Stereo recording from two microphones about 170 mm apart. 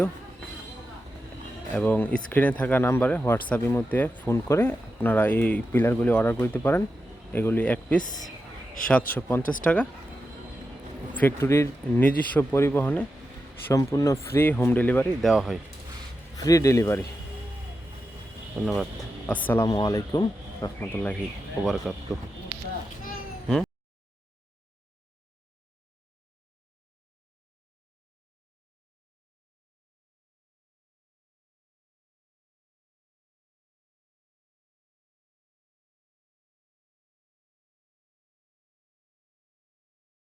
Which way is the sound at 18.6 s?
5° right (ahead or behind).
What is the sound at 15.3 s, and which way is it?
Speech, centre (ahead or behind).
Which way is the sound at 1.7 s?
10° left (ahead or behind).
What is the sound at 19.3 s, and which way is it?
Speech, 10° left (ahead or behind).